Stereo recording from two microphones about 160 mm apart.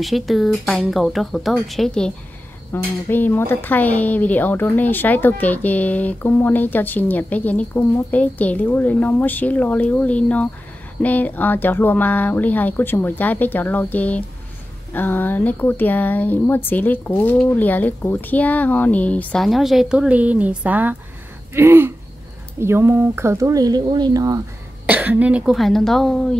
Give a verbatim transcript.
sẽ từ bàn cầu cho hậu tàu chế chị vì mỗi thứ thay video đó này sai tôi kể chị cũng muốn này cho chị nhật bây giờ này cũng muốn bé chị liu li nó muốn xí lo liu li nó nên chọn lúa mà li hay cũng chỉ một trái bé chọn lâu chị nên cô thì muốn xí li cũ lìa li cũ thia ho nì xả nhớ dây tốt li nì xả dùng một khởi tốt li liu li nó nên cô hay nó đâu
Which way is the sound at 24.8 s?
10° right (ahead or behind).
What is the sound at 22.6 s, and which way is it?
Speech, 15° right (ahead or behind).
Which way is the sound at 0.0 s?
Centre (ahead or behind).